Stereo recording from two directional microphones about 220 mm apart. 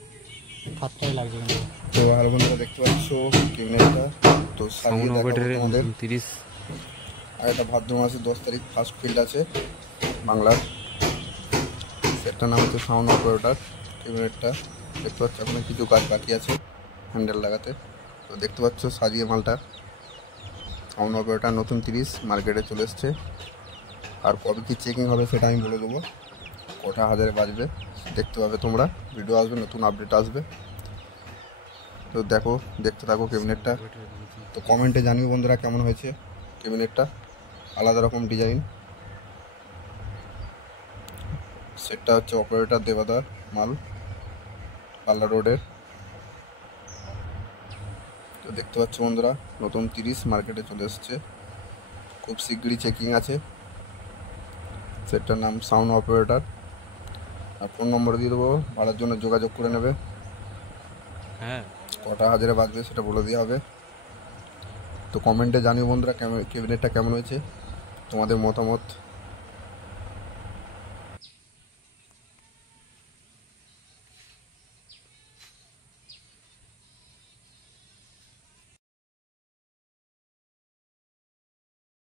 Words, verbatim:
ফাটাই লাগছে কিন্তু। তো আর বন্ধুরা দেখতে পাচ্ছ ক্যামেরাটা তো সামনে আমাদের তিরিশ আর এটা ভাদ্র মাসের দশ তারিখ ফার্স্ট ফিল্ড আছে বাংলার। সেটার নাম হচ্ছে সাউন্ড অপারেটর। ক্যামেরাটা দেখতে পাচ্ছ আপনার কিছু কাজ বাকি আছে হ্যান্ডেল লাগাতে। তো দেখতে পাচ্ছ সাজিয়ে মালটা সাউন্ড অপারেটর নতুন তিরিশ মার্কেটে চলে এসছে। আর কবে কী চেকিং হবে সেটা আমি বলে দেবো, কটা হাজারে বাজবে দেখতে পাবে তোমরা, ভিডিও আসবে, নতুন আপডেট আসবে। তো দেখো দেখতে থাকো ক্যাবিনেটটা। তো কমেন্টে জানিও বন্ধুরা কেমন হয়েছে ক্যাবিনেটটা, আলাদা রকম ডিজাইন। সেটটা হচ্ছে অপারেটর দেবাদার মাল পাল্লা রোডের। তো দেখতে পাচ্ছ বন্ধুরা নতুন তিরিশ মার্কেটে চলে এসছে, খুব শীঘ্রই চেকিং আছে। সেটটার নাম সাউন্ড অপারেটর। আর ফোন নম্বর দিয়ে দেবো, ভাড়ার জন্য যোগাযোগ করে নেবে। হ্যাঁ কটা হাজারে বাজবে সেটা বলে দেওয়া হবে। তো কমেন্টে জানিও বন্ধুরা ক্যাবিনেটটা কেমন হয়েছে, তোমাদের মতামত।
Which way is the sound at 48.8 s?
30° left (ahead or behind).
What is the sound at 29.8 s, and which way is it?
Speech, 90° left.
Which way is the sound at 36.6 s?
25° left (ahead or behind).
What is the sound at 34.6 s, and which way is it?
Speech, 45° left (ahead or behind).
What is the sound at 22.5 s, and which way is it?
Speech, 75° left (ahead or behind).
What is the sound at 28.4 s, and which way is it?
A man's voice, 20° left (ahead or behind).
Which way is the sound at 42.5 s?
25° left (ahead or behind).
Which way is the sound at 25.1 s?
45° left (ahead or behind).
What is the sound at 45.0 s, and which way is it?
Speech, 35° left (ahead or behind).